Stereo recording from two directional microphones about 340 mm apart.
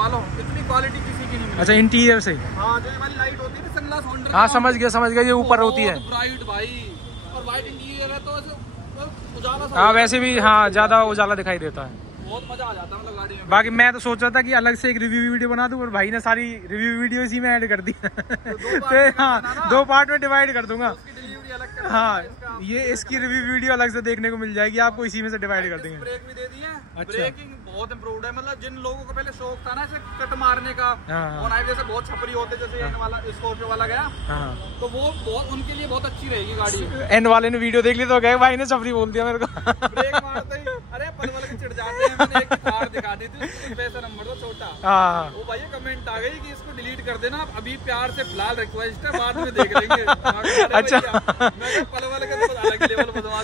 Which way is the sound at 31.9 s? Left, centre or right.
Centre.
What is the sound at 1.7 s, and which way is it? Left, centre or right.
A man's voice, centre.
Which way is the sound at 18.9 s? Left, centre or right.
Centre.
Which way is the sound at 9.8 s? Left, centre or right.
Centre.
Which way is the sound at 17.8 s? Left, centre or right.
Centre.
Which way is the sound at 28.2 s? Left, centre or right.
Right.